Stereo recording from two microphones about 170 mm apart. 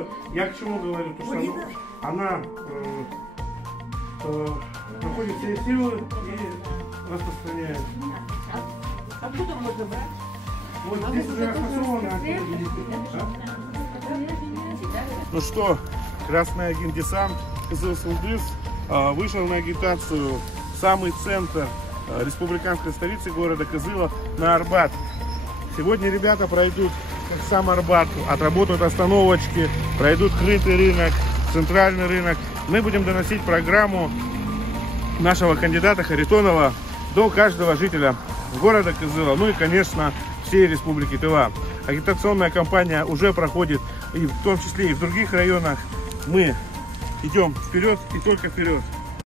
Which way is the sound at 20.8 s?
15° right (ahead or behind).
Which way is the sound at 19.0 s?
55° right (ahead or behind).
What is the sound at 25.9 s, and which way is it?
Speech, 15° left (ahead or behind).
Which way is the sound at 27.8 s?
Centre (ahead or behind).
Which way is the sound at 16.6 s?
15° right (ahead or behind).